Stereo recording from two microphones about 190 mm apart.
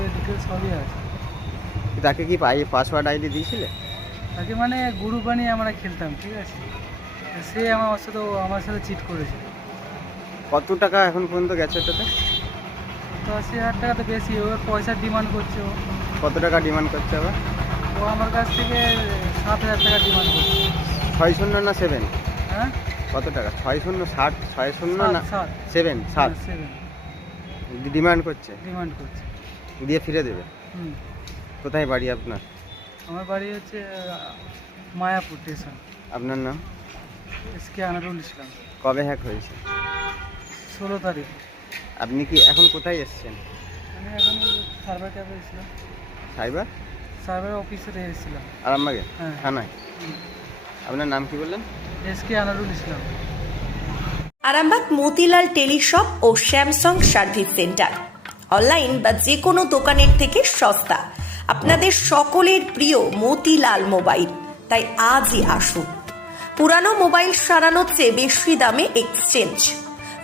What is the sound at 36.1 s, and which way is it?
Speech, 10° left (ahead or behind).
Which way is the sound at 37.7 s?
Centre (ahead or behind).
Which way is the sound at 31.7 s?
10° left (ahead or behind).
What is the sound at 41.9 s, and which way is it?
Speech, 10° left (ahead or behind).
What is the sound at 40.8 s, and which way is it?
Speech, 15° right (ahead or behind).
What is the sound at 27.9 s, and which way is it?
Speech, 15° left (ahead or behind).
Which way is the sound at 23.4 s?
15° left (ahead or behind).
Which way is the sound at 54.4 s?
10° left (ahead or behind).